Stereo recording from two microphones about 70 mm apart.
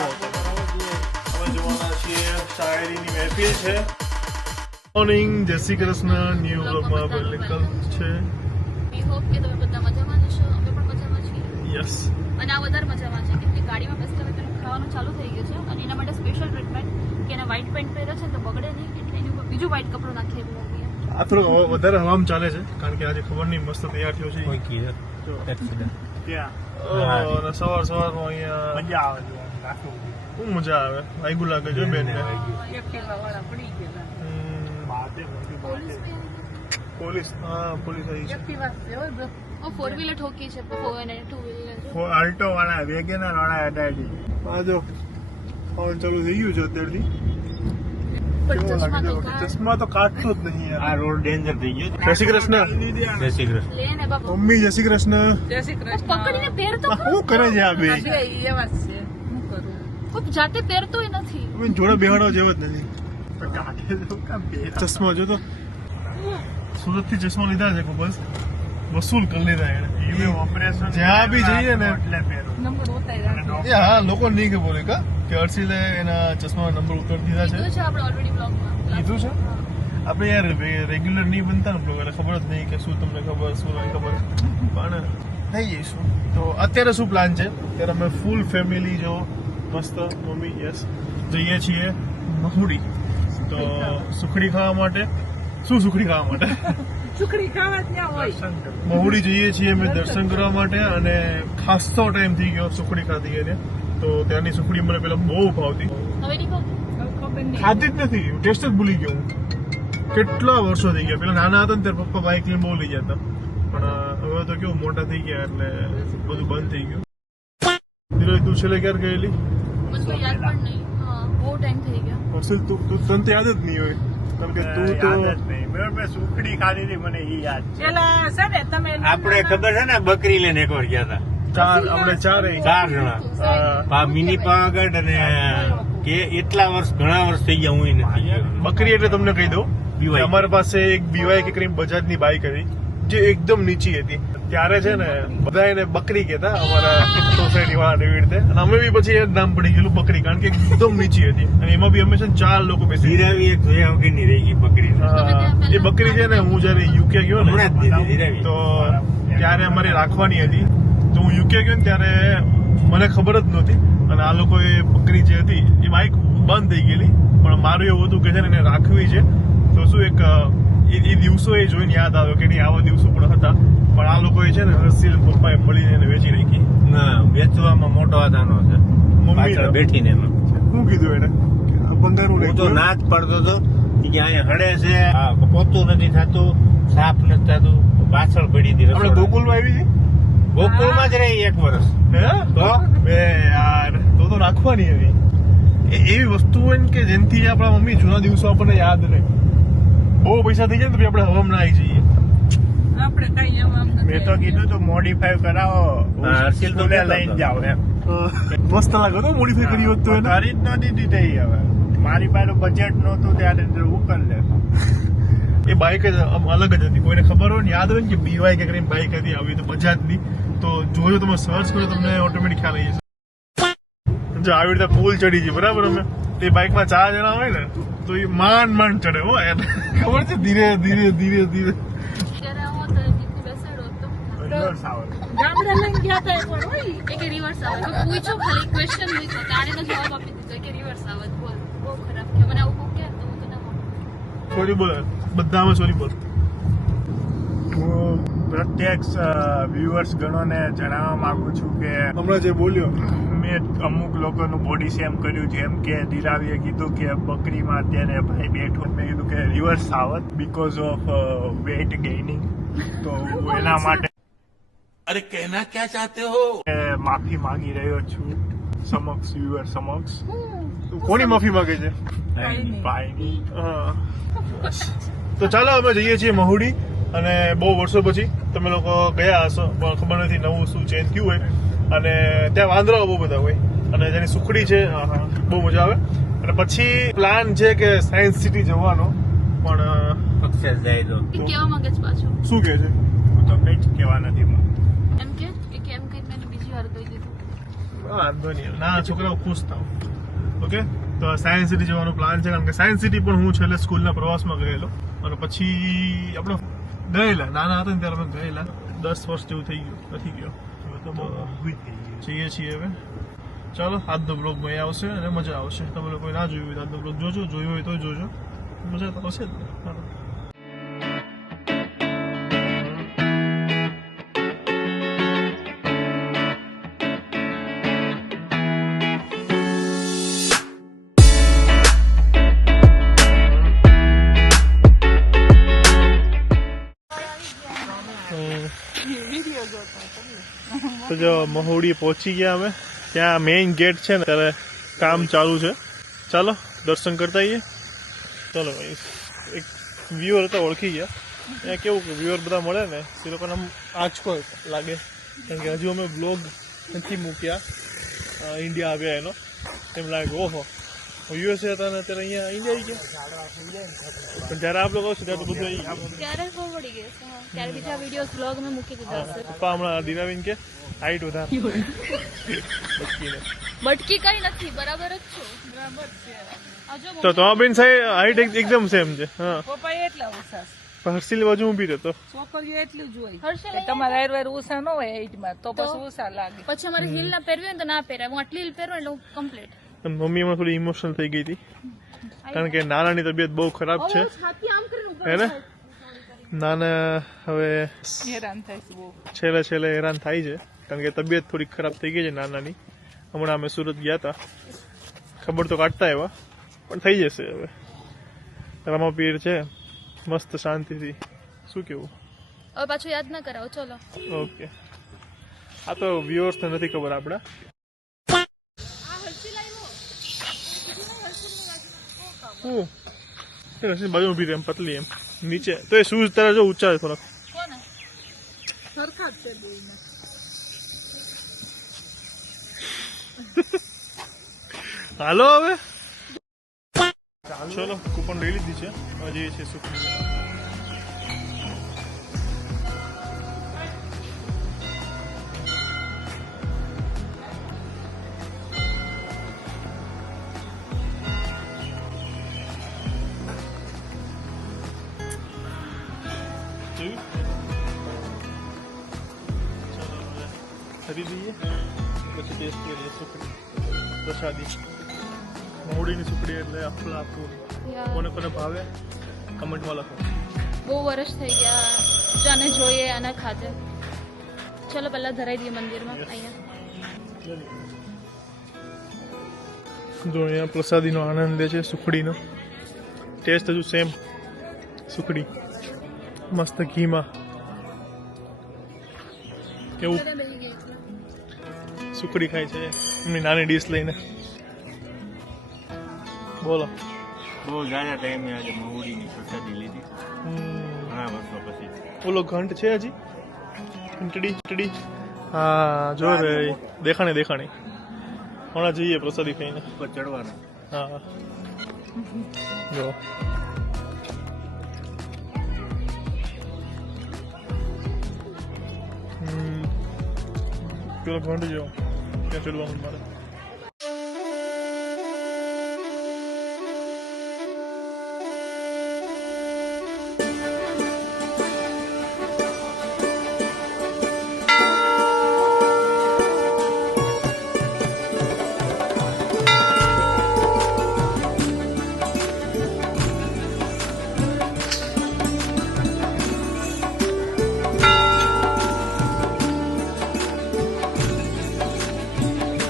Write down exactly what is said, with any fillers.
અમે જોવાના છીએ શાયરીની મહેફિલ છે. મોર્નિંગ, જય શ્રી કૃષ્ણ. ન્યુ બ્લોગમાં વેલકમ છે. વી હોપ કે તમે બધા મજામાં હશો. અમે પણ મજામાં છીએ. યસ. અને આ વધારે મજામાં છે કે ગાડીમાં બેસતા હવે પેલું ખાવાનું ચાલુ થઈ ગયું છે અને એના માટે સ્પેશિયલ ટ્રીટમેન્ટ કે એને વ્હાઇટ પેન્ટ પહેર્યો છે તો બગડે નહીં એટલે એની ઉપર બીજું વ્હાઇટ કપડું નાખીએ એવું મમ્મીએ. આ થોડું વધારે હવામાં ચાલે છે કારણ કે આજે ખબર નહીં મસ્ત તૈયાર થયો છે. કોઈ કી જો એક્સિડન્ટ ત્યાં ઓ સવાર સવારમાં અહીંયા મજા આવે છે. નાખું ખૂબ મજા આવે. વાયગુ લાગે છે બેન ને. એક કેલા વાળા પડી ગયા. હમ બાતે પોલીસ પોલીસ હા પોલીસ આવી છે. એક્ટિવા છે ઓ ઓ ફોર વ્હીલર ઠોકી છે ફોર અને ટુ વ્હીલર ફોર આલ્ટો વાળા વેગેનર વાળા અડાડી. આ જો ફોન ચાલુ થઈ ગયું છે અત્યારથી. ચશ્મા તો કાઢતો જ નહીં. આ રોડ ડેન્જર થઈ ગયો. જય શ્રી કૃષ્ણ. જય શ્રી કૃષ્ણ. લેને બાપા મમ્મી જય શ્રી કૃષ્ણ. જય શ્રી કૃષ્ણ. પકડીને પહેરતો શું કરે છે આ બે? એ વાત છે હું કરું ખૂબ જાતે પહેરતોય નથી. હવે જોડે બેહાડો જેવો જ નથી. કાઢે તો કામ બે ચશ્મા જો તો સુરત થી ચશ્મા લીધા છે બસ વસૂલ કરી લીધા એને. એ ઓપરેશન જ્યાં બી જઈએ ને એટલે પહેરો નંબર ઉતારી. હા લોકો નહીં કે બોલે કા કે અર્શિલે એના ચશ્મા નંબર ઉતારી દીધા છે. કીધું છે આપણે ઓલરેડી બ્લોગમાં. કીધું છે આપણે યાર રેગ્યુલર નહીં બનતા ને બ્લોગ એટલે ખબર જ નહીં કે શું તમને ખબર શું નહીં ખબર પણ થઈ જઈશું. તો અત્યારે શું પ્લાન છે? અત્યારે અમે ફૂલ ફેમિલી જો મસ્ત મમ્મી યસ જઈએ છીએ મહુડી. તો સુખડી ખાવા માટે. શું સુખડી ખાવા માટે? સુખડી ખાવા ત્યાં હોય મહુડી જઈએ છીએ અમે દર્શન કરવા માટે અને ખાસો ટાઈમ થઈ ગયો સુખડી ખાધી એને. તો ત્યાંની સુખડી મને પેલા બહુ ભાવતી. ખાધી જ નથી, ટેસ્ટ જ ભૂલી ગયો હું. કેટલા વર્ષો થઈ ગયા. પેલા નાના હતા ને ત્યારે પપ્પા બાઇક લઈને બહુ લઈ જતા પણ હવે તો કેવું મોટા થઈ ગયા એટલે બધું બંધ થઈ ગયું. તું છેલ્લે ક્યારે ગયેલી? યાદ પણ નહીં. હા બહુ ટાઈમ થઈ ગયો. હર્ષિલ તું તને યાદ જ નહીં હોય કેમ કે તું તો મેં સુખડી ખાધી હતી મને એ યાદ છે. આપણે ખબર છે ને બકરી લઈને એક વાર ગયા હતા ચાર આપણે ચારે ચાર જણા મિની પાવાગઢ અને કે એટલા વર્ષ ઘણા વર્ષ થઈ ગયા હું નથી ગયો. બકરી એટલે તમને કહી દઉં અમારી પાસે એક બીવાય કે કરીને બજાજની બાઇક હતી જે એકદમ નીચી હતી. ત્યારે છે ને બધા એને બકરી કહેતા અમારા સોસાયટી વાળા એવી રીતે અને અમે બી પછી એ નામ પડી ગયેલું બકરી કારણ કે એકદમ નીચી હતી અને એમાં બી અમે છે ને ચાર લોકો બેસી ધીરાવી એક જોયા વગર ની રહી ગઈ બકરી. એ બકરી છે ને હું જયારે યુકે ગયો ને તો ત્યારે અમારે રાખવાની હતી. તો હું યુકે ગયો ને ત્યારે મને ખબર જ નહોતી અને આ લોકો એ બકરી જે હતી એ બાઇક બંધ થઈ ગયેલી પણ મારું એવું હતું કે છે ને એને રાખવી છે. તો શું એક એ દિવસો એ જોઈને યાદ આવ્યો કે નહીં આવા દિવસો પણ હતા પણ આ લોકો છે ને હર્ષિલ પપ્પાએ મળીને એને વેચી રાખી. ના વેચવામાં મોટો આધાનો છે. મમ્મી બેઠીને શું કીધું એને બંગારું તો ના જ પડતો હતો કે અહીંયા હડે છે પોતું નથી થતું સાફ નથી થતું પાછળ પડી હતી. આપણે ગોકુલમાં આવી હતી ગોકુલમાં જ રહી એક વર્ષ. તો બે યાર તો તો રાખવાની હતી. એવી વસ્તુ હોય ને કે જેનાથી આપણા મમ્મી જૂના દિવસો આપણને યાદ રહે. બહુ પૈસા થઈ જાય તો આપણે હવામાં ના આવી જઈએ. આપણે કઈ મેં તો કીધું તો મોડિફાઈ કરાવો હર્ષિલ તો લઈને જાઓ એમ. મસ્ત લાગે તો મોડિફાઈ કરી હોત તો ખરીદ ન દીધી થઈ. હવે મારી પાસે બજેટ નહોતું ત્યારે હું કરી લે. એ બાઇક જ અલગ જ હતી. કોઈને ખબર હોય ને યાદ હોય ને કે બીવાય કે કરીને બાઇક હતી આવી તો બજાજની તો જોયો તમે સર્ચ કરો તમને ઓટોમેટિક ખ્યાલ આવી જશે. જો આવી રીતે પુલ ચડી છે બરાબર અમે એ બાઇકમાં ચાર જણા હોય ને તો એ માંડ માંડ ચડે હો ખબર છે ધીરે ધીરે ધીરે ધીરે. સોરી બોલ બધામાં સોરી બોલ. હું પ્રત્યક્ષ વ્યુઅર્સ ગણોને જણાવવા માંગુ છું કે હમણાં જે બોલ્યો મેં અમુક લોકોનું બોડી શેમ કર્યું જેમ કે દિલાવીએ કીધું કે બકરીમાં અત્યારે ભાઈ બેઠું મેં કીધું કે રિવર્સ આવત બીકોઝ ઓફ વેઇટ ગેઇનિંગ. તો એના માટે અરે કહેના ક્યાં ચાહતે હો માફી માંગી રહ્યો છું સમક્ષ વ્યુઅર સમક્ષ. કોની માફી માંગે છે? ભાઈની. તો ચાલો અમે જઈએ છીએ મહુડી અને બહુ વર્ષો પછી તમે લોકો ગયા હશો પણ ખબર નથી નવું શું ચેન્જ થયું હોય અને ત્યાં વાંદરાઓ બહુ બધા હોય અને જેની સુખડી છે બહુ મજા આવે. અને પછી પ્લાન છે કે સાયન્સ સિટી જવાનો પણ અક્ષર જાય તો કેવા માંગે છે પાછો શું કહે છે? હું તો કઈ જ કહેવા નથી. બીજી વાર કહી દીધું વાંધો નહીં ના છોકરાઓ ખુશ થાવ ઓકે તો સાયન્સ સિટી જવાનો પ્લાન છે કારણ કે સાયન્સ સિટી પણ હું છેલ્લે સ્કૂલના પ્રવાસમાં ગયેલો અને પછી આપણે ગયેલા નાના હતા ને ત્યારે અમે ગયેલા દસ વર્ષ જેવું થઈ ગયું નથી ગયો તો બહુ જઈએ છીએ હવે ચાલો આજનો બ્લોગ અહીં આવશે અને મજા આવશે તમે લોકો ના જોયું હોય તો આજનો બ્લોગ જોજો જોયું હોય તો જોજો મજા તો આવશે જ ને તો જો મહુડી પહોંચી ગયા અમે ત્યાં મેઇન ગેટ છે ને ત્યારે કામ ચાલુ છે ચાલો દર્શન કરતા આવીએ ચાલો ભાઈ એક વ્યુઅર હતા ઓળખી ગયા ત્યાં કેવું કે વ્યુઅર બધા મળે ને એ લોકોને આમ આંચકો લાગે કારણ કે હજુ અમે બ્લોગ નથી મૂક્યા ઇન્ડિયા આવ્યા એનો એમ લાગે ઓહો યુએસએ હતા ને અત્યારે અહીંયા ઇન્ડિયા આવી ગયા પણ જ્યારે આપ લોકો આવશે ત્યારે તો બધું ત્યારે ખબર પડી ગઈ ત્યારે બીજા વિડીયોઝ બ્લોગ મેં મૂકી દીધા હશે પપ્પા હમણાં દિનાબેન કે હાઈટ વધારે બટકી કઈ નથી બરાબર જ છો બરાબર છે તો તમારા બેન સાહેબ હાઈટ એકદમ સેમ છે હા પપ્પા એટલા ઓછા હર્ષિલ બાજુ ઊભી રહેતો છોકરીઓ એટલું જ હોય તમારા હાઈર વાયર ઓછા ન હોય હાઈટમાં તો પછી ઓછા લાગે પછી અમારે હીલ ના પહેરવી તો ના પહેરાય હું આટલી હીલ પહેરું એટલે કમ્પ્લીટ મમ્મી એમાં થોડી ઇમોશનલ થઈ ગઈ હતી કારણ કે નાનાની તબિયત બહુ ખરાબ છે હે ને નાના હવે હેરાન થાય છે બહુ છેલ્લે છેલ્લે હેરાન થાય છે કારણ કે તબિયત થોડી ખરાબ થઈ ગઈ છે નાનાની હમણાં અમે સુરત ગયા હતા ખબર તો કાઢતા એવા પણ થઈ જશે હવે રમાપીર છે મસ્ત શાંતિથી શું કેવું હવે પાછું યાદ ના કરાવો ચલો ઓકે આ તો વ્યુઅર્સ ને નથી ખબર આપડા બાજુ ઉભી રહે એમ પતલી એમ નીચે તો એ શૂઝ તારા જો ઊંચા થોડાક સરખા છે હાલો હવે ચલો કૂપન લઈ લીધી છે હજી છે શું ખરીદીએ પછી ટેસ્ટ કરીએ સુખડી પ્રસાદી મહુડીની સુખડી એટલે આખું આખું કોને કોને ભાવે કમેન્ટમાં લખો બહુ વર્ષ થઈ ગયા જાને જોઈએ અને ખાતે ચલો પહેલા ધરાઈ દઈએ મંદિરમાં અહીંયા જો અહીંયા પ્રસાદીનો આનંદ લે છે સુખડીનો ટેસ્ટ હજુ સેમ સુખડી મસ્ત ઘીમાં કેવું સુખડી ખાય છે એમની નાની ડીશ લઈને બોલો બહુ જાજા ટાઈમે આજે મહુડીની પ્રસાદી લીધી ઘણા વર્ષો પછી ઓલો ઘંટ છે હજી ઘંટડી ઘંટડી હા જો રે દેખાણી દેખાણી હમણાં જઈએ પ્રસાદી ખાઈને ચડવાના હા જો પેલો ઘંટ જો ત્યાં ચડવાનું મારે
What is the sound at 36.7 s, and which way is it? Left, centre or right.
Vehicle, right.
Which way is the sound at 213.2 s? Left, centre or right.
Centre.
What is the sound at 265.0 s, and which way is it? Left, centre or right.
Speech, centre.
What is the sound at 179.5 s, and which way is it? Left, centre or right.
Speech, left.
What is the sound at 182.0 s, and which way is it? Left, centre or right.
Speech, right.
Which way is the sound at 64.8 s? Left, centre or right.
Right.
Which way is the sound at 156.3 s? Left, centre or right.
Centre.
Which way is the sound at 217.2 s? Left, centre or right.
Centre.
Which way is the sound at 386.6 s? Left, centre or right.
Left.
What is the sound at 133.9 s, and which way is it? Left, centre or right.
A man's voice, centre.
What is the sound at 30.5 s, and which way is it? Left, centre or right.
Speech, centre.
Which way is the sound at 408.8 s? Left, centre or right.
Centre.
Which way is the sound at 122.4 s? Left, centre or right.
Right.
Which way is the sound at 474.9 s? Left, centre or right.
Centre.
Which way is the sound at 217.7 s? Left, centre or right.
Centre.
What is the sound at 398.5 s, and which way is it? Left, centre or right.
Speech, centre.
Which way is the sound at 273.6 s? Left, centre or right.
Centre.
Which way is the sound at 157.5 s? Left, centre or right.
Left.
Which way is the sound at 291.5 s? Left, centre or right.
Centre.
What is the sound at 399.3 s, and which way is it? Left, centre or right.
Speech, centre.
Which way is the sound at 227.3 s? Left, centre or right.
Centre.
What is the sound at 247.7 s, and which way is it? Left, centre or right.
Speech, centre.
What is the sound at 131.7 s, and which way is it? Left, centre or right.
Speech, right.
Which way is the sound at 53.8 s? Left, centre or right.
Right.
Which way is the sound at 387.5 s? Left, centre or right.
Centre.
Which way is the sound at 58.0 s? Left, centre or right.
Right.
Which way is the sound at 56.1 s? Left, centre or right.
Centre.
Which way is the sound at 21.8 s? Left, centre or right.
Centre.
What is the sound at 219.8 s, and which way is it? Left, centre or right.
A man's voice, centre.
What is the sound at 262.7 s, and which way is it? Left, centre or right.
Speech, right.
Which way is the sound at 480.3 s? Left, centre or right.
Centre.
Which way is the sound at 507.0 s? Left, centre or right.
Centre.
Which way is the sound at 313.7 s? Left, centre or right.
Right.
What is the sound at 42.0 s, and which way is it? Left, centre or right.
Speech, centre.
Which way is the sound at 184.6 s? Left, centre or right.
Centre.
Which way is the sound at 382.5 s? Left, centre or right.
Right.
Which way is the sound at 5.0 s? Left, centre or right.
Centre.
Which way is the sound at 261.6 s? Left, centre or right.
Centre.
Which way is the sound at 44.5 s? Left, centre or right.
Right.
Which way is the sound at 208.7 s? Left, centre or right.
Right.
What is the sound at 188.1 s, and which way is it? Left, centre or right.
Speech, centre.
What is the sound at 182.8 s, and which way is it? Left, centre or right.
Speech, left.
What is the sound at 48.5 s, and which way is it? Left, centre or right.
Speech, right.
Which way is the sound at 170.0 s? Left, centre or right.
Centre.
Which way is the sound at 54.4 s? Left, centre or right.
Right.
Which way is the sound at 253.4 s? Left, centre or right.
Centre.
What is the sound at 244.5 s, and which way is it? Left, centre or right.
Speech, right.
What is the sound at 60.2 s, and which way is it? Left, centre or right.
Speech, centre.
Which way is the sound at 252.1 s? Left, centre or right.
Right.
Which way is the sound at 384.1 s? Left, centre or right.
Centre.